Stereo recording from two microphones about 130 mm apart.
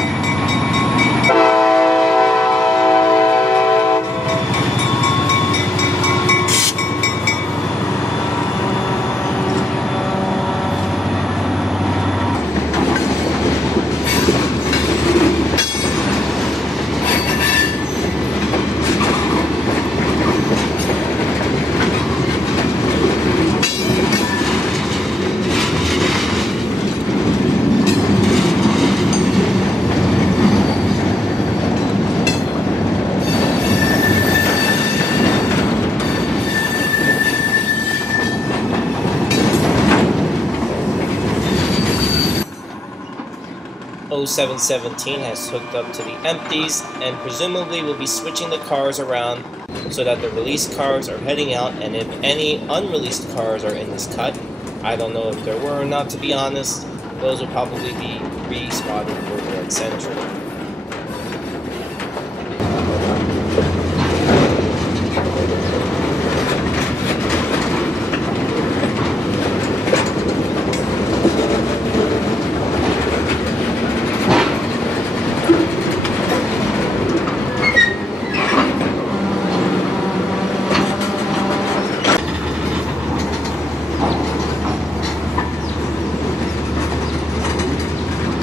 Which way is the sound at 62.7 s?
20° left (ahead or behind).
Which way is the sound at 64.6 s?
Centre (ahead or behind).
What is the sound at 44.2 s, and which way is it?
Speech, centre (ahead or behind).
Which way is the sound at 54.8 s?
Centre (ahead or behind).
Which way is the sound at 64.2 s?
20° left (ahead or behind).